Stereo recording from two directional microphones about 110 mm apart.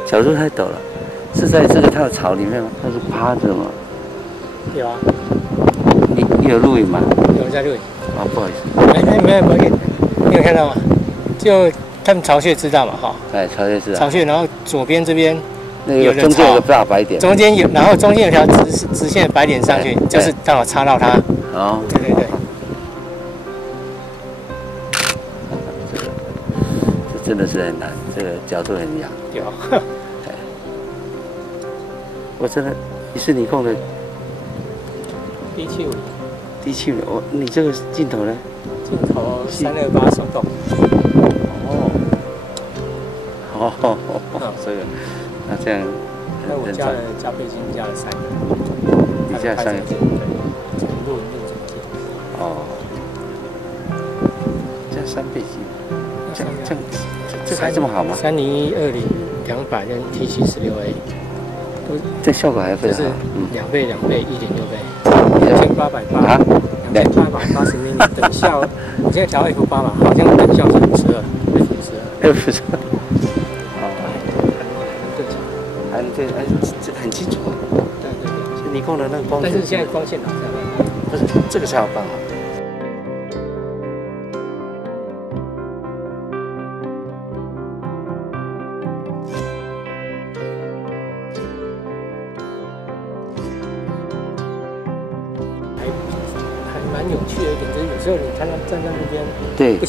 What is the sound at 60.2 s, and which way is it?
Speech, 15° left (ahead or behind).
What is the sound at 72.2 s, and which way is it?
Speech, 10° right (ahead or behind).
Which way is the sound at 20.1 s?
Centre (ahead or behind).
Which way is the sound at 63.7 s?
20° left (ahead or behind).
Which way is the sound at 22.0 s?
10° left (ahead or behind).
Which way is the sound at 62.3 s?
10° right (ahead or behind).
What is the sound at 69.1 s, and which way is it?
Speech, 30° left (ahead or behind).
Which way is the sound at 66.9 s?
10° right (ahead or behind).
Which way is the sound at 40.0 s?
25° left (ahead or behind).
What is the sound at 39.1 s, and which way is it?
Speech, 25° left (ahead or behind).